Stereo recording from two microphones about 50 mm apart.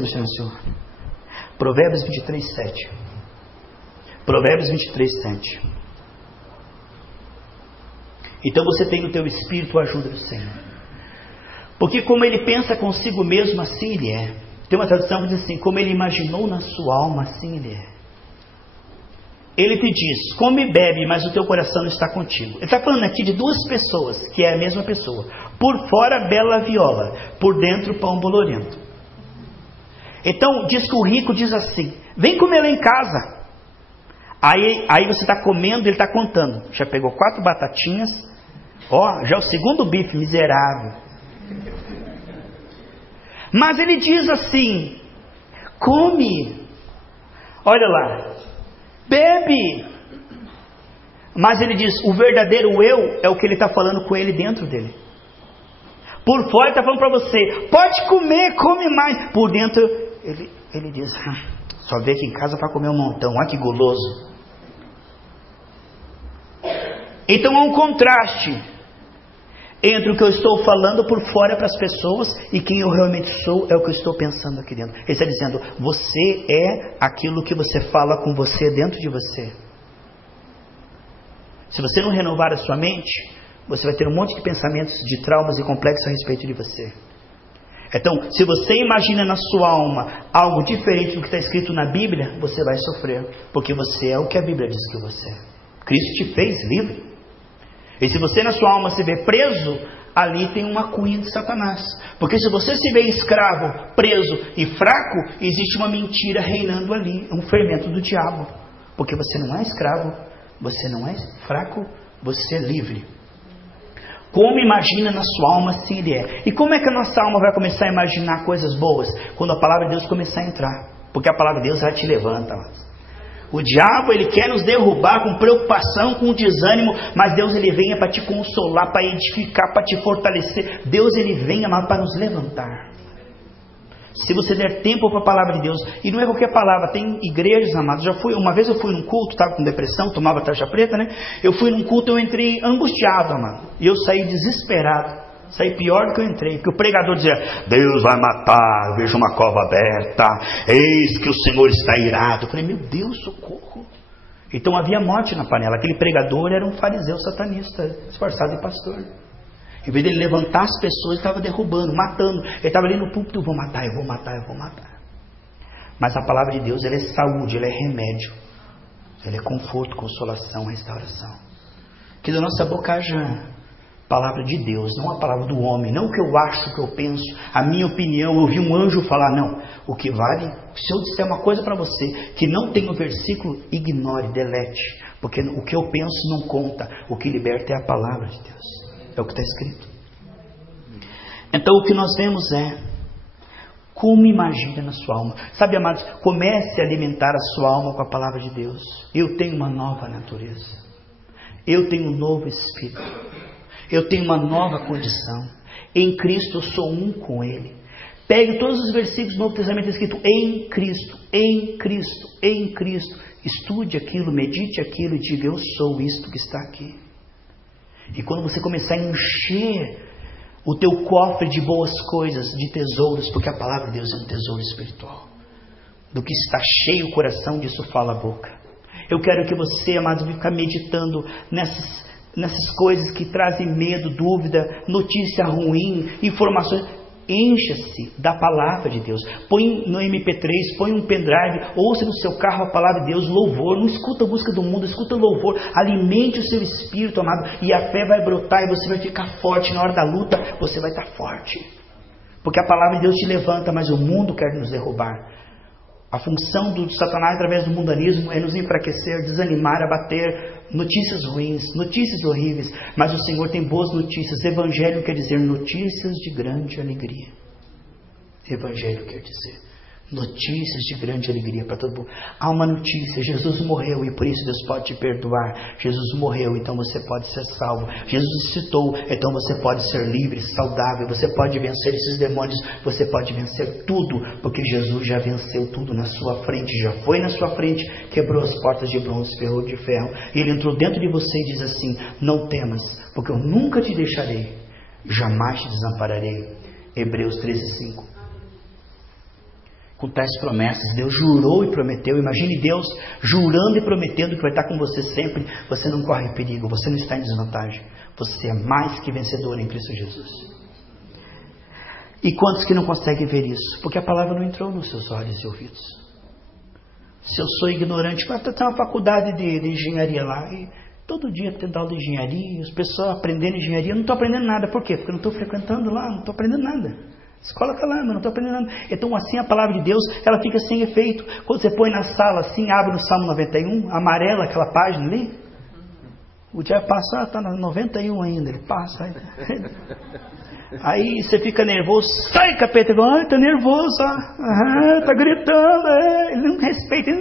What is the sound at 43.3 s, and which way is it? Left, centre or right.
A man's voice, left.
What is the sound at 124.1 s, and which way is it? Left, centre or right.
A man's voice, left.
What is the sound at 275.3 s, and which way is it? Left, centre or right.
A man's voice, left.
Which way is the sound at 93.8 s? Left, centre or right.
Left.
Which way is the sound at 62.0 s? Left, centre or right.
Left.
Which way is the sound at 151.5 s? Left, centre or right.
Centre.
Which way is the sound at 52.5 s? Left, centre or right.
Centre.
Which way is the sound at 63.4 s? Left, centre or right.
Left.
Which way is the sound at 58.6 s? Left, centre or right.
Left.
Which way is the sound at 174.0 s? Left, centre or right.
Left.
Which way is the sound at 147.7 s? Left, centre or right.
Left.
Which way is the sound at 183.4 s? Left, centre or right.
Left.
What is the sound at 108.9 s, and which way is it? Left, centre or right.
A man's voice, left.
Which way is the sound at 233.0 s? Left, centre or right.
Left.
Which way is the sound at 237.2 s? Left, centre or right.
Left.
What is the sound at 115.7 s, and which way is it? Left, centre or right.
A man's voice, left.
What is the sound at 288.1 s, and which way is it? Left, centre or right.
A man's voice, left.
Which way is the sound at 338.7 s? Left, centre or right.
Left.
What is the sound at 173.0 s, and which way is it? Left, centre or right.
A man's voice, left.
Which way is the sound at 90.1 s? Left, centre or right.
Left.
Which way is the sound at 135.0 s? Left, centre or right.
Left.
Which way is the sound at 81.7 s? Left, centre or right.
Left.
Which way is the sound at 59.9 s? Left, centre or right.
Left.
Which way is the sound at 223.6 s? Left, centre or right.
Centre.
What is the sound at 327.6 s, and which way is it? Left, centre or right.
A man's voice, left.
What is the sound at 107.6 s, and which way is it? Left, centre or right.
A man's voice, left.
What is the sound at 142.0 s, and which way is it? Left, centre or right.
A man's voice, left.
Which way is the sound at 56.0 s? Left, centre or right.
Left.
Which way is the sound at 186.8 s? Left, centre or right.
Left.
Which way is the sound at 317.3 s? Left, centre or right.
Left.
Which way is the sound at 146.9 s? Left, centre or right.
Left.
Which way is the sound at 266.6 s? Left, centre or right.
Left.